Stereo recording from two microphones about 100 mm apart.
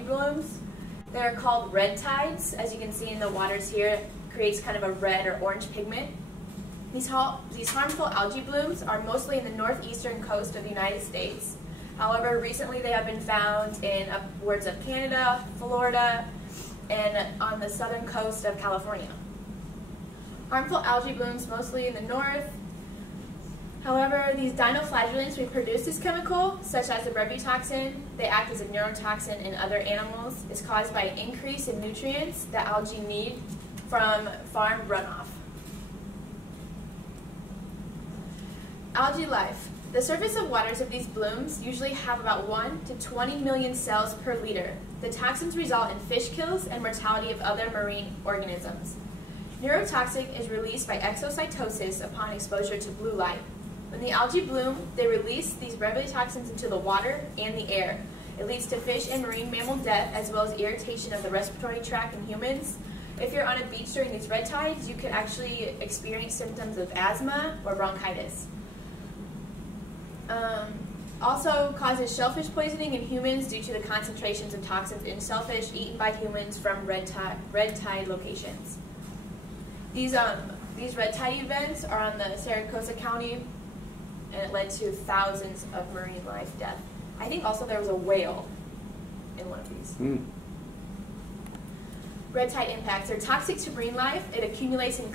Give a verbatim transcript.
blooms. They're called red tides. As you can see in the waters here, it creates kind of a red or orange pigment. These, ha these harmful algae blooms are mostly in the northeastern coast of the United States. However, recently they have been found in upwards of Canada, Florida, and on the southern coast of California. Harmful algae blooms mostly in the north. However, these dinoflagellants will produce this chemical, such as the brevetoxin. They act as a neurotoxin in other animals. It's caused by an increase in nutrients that algae need from farm runoff. Algae life. The surface of waters of these blooms usually have about one to twenty million cells per liter. The toxins result in fish kills and mortality of other marine organisms. Neurotoxin is released by exocytosis upon exposure to blue light. When the algae bloom, they release these brevetoxins into the water and the air. It leads to fish and marine mammal death, as well as irritation of the respiratory tract in humans. If you're on a beach during these red tides, you could actually experience symptoms of asthma or bronchitis. Um, also causes shellfish poisoning in humans due to the concentrations of toxins in shellfish eaten by humans from red tide, red tide locations. These, um, these red tide events are on the Saragossa County, and it led to thousands of marine life death. I think also there was a whale in one of these. Mm. Red tide impacts are toxic to marine life. It accumulates in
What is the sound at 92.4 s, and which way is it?
A woman's voice, 25° left (ahead or behind).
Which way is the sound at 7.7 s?
30° left (ahead or behind).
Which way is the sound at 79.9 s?
20° left (ahead or behind).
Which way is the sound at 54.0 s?
25° left (ahead or behind).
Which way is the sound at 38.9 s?
25° left (ahead or behind).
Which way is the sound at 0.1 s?
25° left (ahead or behind).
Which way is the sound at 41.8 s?
25° left (ahead or behind).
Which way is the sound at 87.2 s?
25° left (ahead or behind).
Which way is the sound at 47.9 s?
25° left (ahead or behind).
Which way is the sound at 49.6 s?
25° left (ahead or behind).